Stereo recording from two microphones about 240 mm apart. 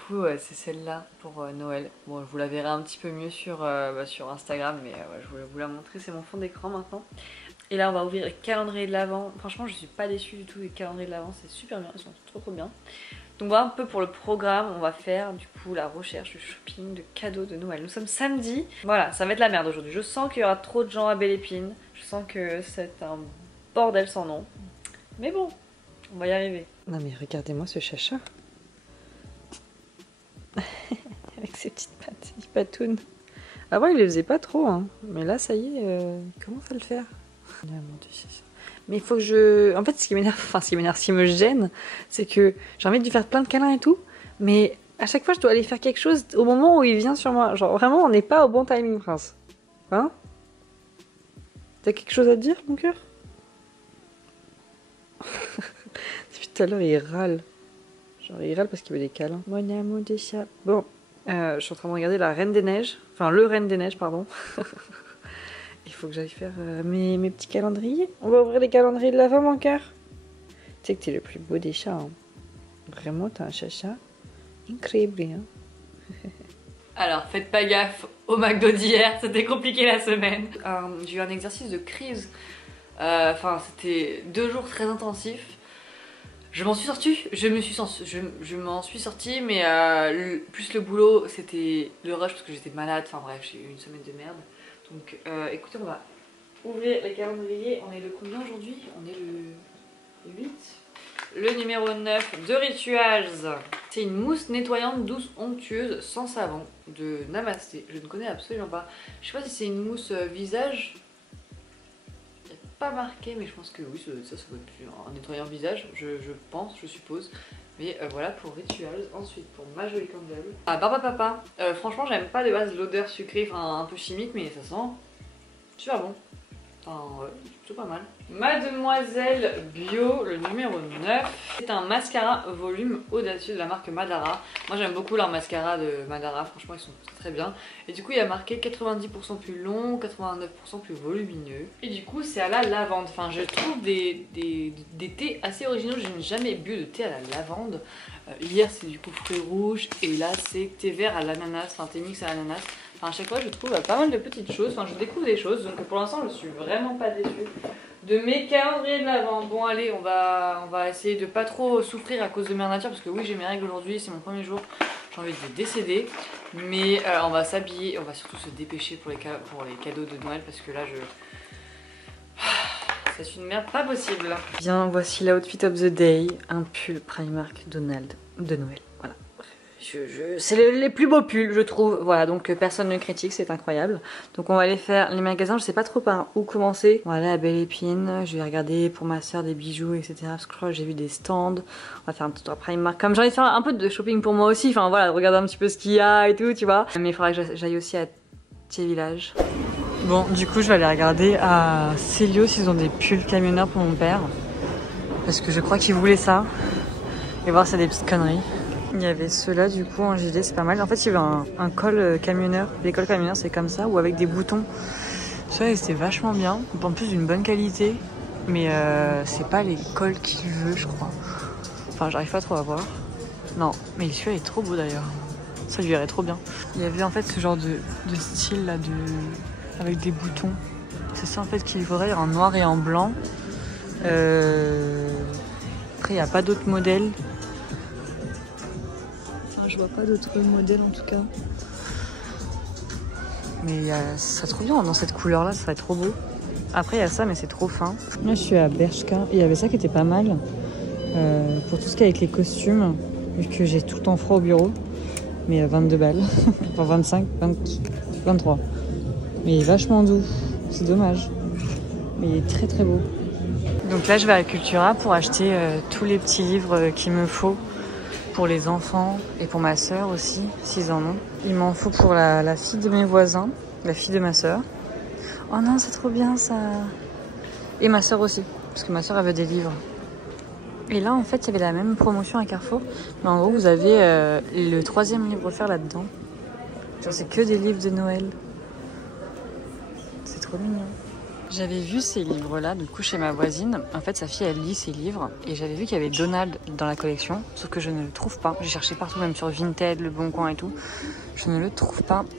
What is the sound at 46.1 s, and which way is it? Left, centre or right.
Speech, centre.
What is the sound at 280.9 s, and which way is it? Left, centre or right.
Speech, centre.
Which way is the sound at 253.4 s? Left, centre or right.
Left.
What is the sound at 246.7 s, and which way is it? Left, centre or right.
Speech, centre.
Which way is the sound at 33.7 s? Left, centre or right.
Centre.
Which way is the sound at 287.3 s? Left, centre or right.
Centre.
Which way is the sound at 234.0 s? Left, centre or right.
Centre.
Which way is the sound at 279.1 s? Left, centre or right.
Centre.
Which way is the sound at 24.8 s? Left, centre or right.
Centre.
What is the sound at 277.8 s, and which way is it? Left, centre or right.
A woman's voice, centre.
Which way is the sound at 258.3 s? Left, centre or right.
Centre.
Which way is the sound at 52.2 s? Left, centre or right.
Centre.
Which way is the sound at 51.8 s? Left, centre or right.
Centre.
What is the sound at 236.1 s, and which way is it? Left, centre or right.
Speech, centre.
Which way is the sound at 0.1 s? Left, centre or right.
Centre.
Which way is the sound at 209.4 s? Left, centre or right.
Centre.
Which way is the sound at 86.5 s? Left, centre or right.
Centre.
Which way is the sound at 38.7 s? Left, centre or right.
Centre.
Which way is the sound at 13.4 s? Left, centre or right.
Centre.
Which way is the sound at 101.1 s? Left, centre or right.
Centre.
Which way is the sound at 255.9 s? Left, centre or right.
Centre.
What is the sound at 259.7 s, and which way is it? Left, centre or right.
A woman's voice, centre.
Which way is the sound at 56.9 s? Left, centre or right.
Centre.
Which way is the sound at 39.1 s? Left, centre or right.
Centre.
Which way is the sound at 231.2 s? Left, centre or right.
Centre.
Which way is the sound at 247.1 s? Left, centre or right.
Centre.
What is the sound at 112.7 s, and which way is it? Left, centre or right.
Speech, centre.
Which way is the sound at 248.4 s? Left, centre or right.
Left.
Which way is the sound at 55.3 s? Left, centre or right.
Centre.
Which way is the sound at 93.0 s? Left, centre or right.
Centre.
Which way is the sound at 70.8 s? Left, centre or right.
Centre.